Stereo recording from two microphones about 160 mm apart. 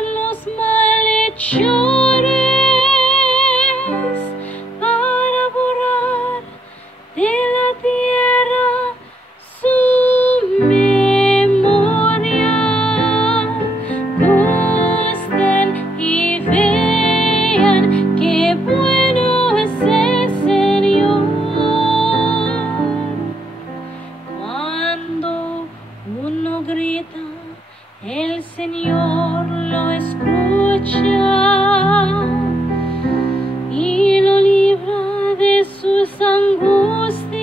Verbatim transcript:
Los malhechores para borrar de la tierra su memoria. Gusten y vean qué bueno es el Señor. Cuando uno grita, el Señor lo escucha y lo libra de sus angustias.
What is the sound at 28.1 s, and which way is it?
Music, 5° left (ahead or behind).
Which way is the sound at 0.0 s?
10° left (ahead or behind).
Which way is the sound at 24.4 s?
5° left (ahead or behind).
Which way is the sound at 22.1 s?
5° left (ahead or behind).